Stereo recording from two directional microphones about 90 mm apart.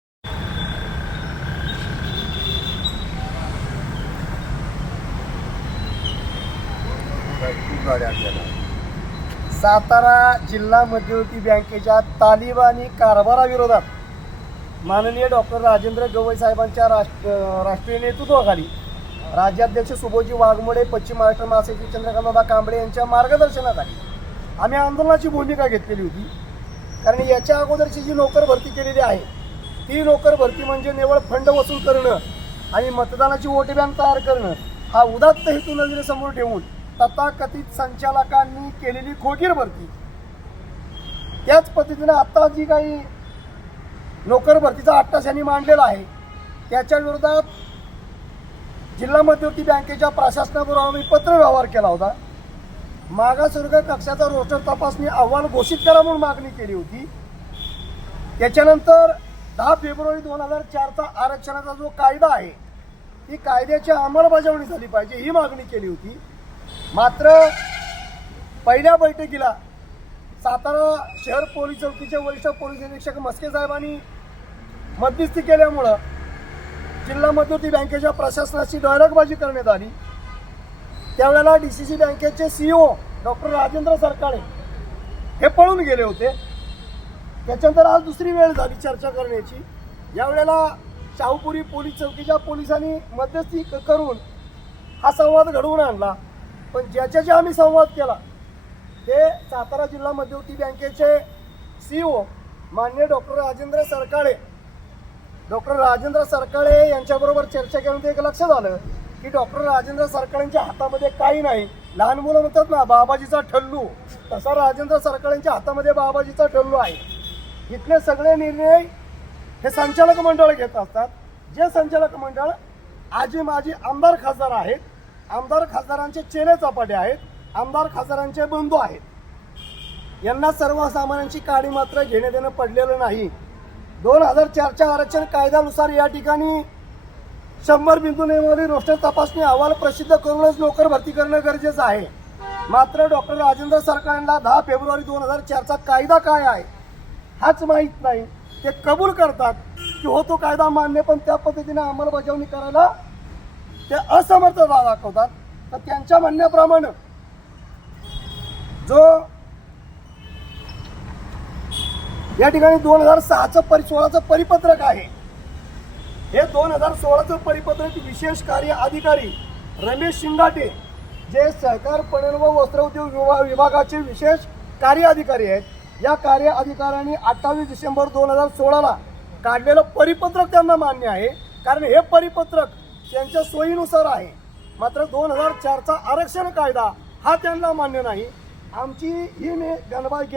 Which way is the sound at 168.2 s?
5° left (ahead or behind).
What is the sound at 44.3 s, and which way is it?
Speech, 15° right (ahead or behind).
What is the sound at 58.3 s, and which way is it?
A man's voice, 15° right (ahead or behind).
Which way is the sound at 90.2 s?
25° right (ahead or behind).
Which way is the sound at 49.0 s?
20° right (ahead or behind).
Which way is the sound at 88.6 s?
25° right (ahead or behind).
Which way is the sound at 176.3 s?
15° right (ahead or behind).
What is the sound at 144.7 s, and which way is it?
Speech, 40° right (ahead or behind).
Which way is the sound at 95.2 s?
25° right (ahead or behind).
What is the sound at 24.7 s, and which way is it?
Speech, 20° right (ahead or behind).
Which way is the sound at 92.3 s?
25° right (ahead or behind).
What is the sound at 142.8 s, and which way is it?
A man's voice, 20° right (ahead or behind).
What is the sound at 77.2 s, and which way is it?
A woman's voice, 15° right (ahead or behind).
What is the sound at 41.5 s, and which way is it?
Speech, 20° right (ahead or behind).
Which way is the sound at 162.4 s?
25° right (ahead or behind).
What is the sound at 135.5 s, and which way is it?
Speech, 45° right (ahead or behind).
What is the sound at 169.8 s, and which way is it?
A woman's voice, 30° right (ahead or behind).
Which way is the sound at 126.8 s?
30° right (ahead or behind).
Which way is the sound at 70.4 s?
20° right (ahead or behind).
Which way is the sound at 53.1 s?
30° right (ahead or behind).